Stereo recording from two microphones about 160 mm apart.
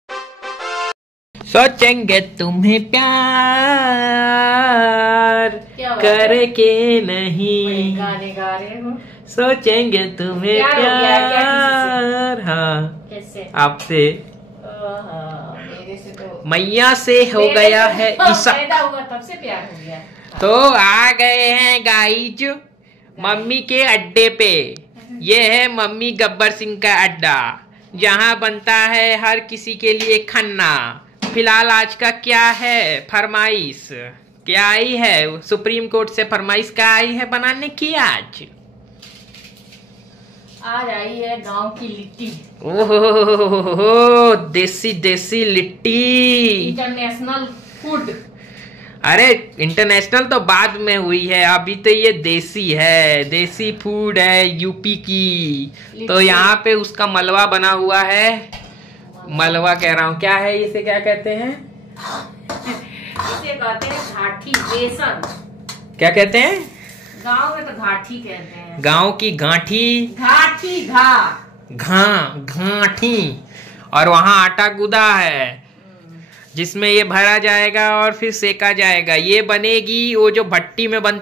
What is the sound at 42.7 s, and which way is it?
Speech, 5° left (ahead or behind).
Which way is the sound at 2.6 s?
20° left (ahead or behind).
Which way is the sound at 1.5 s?
10° left (ahead or behind).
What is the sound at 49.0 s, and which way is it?
Speech, 15° left (ahead or behind).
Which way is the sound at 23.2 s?
5° left (ahead or behind).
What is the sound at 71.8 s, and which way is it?
Speech, 15° left (ahead or behind).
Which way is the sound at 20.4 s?
5° left (ahead or behind).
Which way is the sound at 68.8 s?
5° left (ahead or behind).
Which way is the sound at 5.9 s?
10° left (ahead or behind).